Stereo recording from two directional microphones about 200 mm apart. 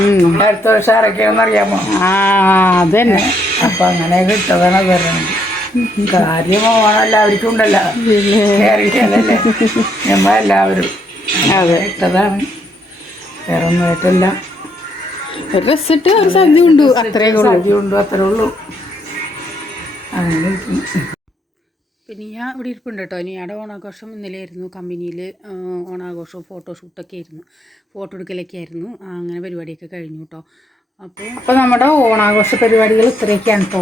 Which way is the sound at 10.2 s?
5° left (ahead or behind).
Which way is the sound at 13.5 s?
15° left (ahead or behind).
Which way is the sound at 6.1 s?
20° left (ahead or behind).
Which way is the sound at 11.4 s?
15° left (ahead or behind).